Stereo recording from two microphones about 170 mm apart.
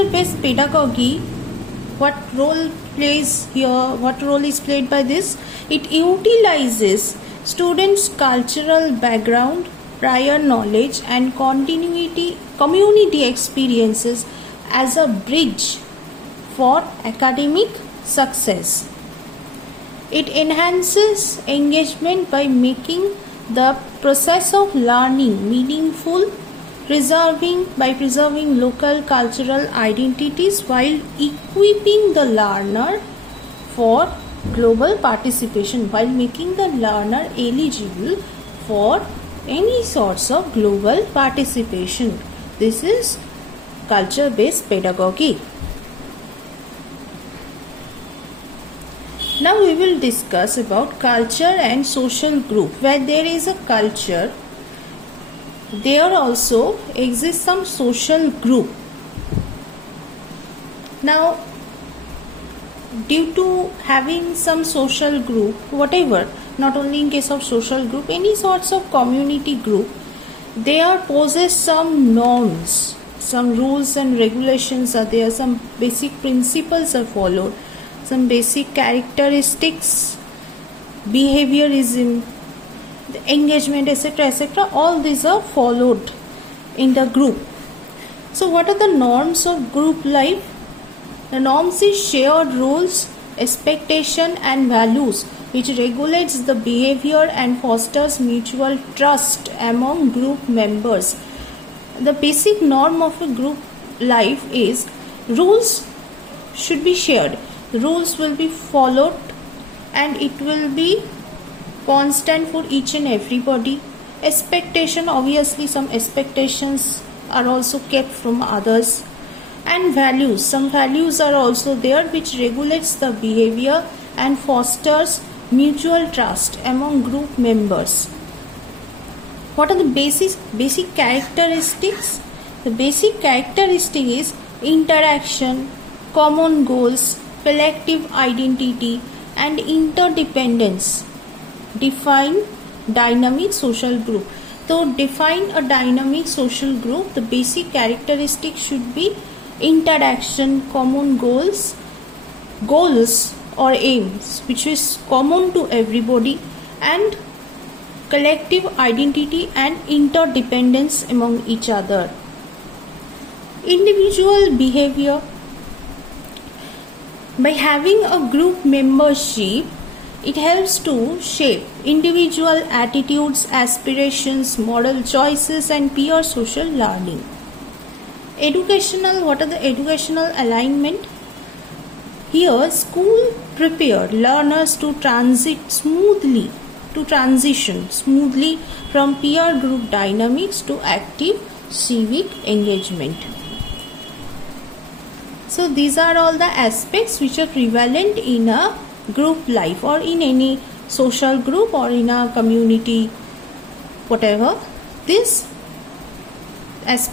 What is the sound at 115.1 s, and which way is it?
A woman's voice, 35° left (ahead or behind).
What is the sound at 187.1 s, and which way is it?
A woman's voice, 40° left (ahead or behind).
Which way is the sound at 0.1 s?
35° left (ahead or behind).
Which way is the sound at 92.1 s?
35° left (ahead or behind).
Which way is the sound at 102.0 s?
40° left (ahead or behind).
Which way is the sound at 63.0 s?
40° left (ahead or behind).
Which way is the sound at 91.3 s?
40° left (ahead or behind).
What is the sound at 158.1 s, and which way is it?
A woman's voice, 40° left (ahead or behind).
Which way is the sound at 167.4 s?
40° left (ahead or behind).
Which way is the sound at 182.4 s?
40° left (ahead or behind).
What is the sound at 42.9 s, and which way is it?
A woman's voice, 45° left (ahead or behind).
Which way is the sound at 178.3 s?
45° left (ahead or behind).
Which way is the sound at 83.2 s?
40° left (ahead or behind).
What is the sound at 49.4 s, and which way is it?
A woman's voice, 40° left (ahead or behind).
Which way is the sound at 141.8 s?
30° left (ahead or behind).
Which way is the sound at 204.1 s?
45° left (ahead or behind).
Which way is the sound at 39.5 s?
35° left (ahead or behind).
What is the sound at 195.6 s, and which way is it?
Speech, 40° left (ahead or behind).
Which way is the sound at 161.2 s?
30° left (ahead or behind).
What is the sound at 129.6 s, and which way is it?
A woman's voice, 35° left (ahead or behind).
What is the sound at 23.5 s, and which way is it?
A woman's voice, 30° left (ahead or behind).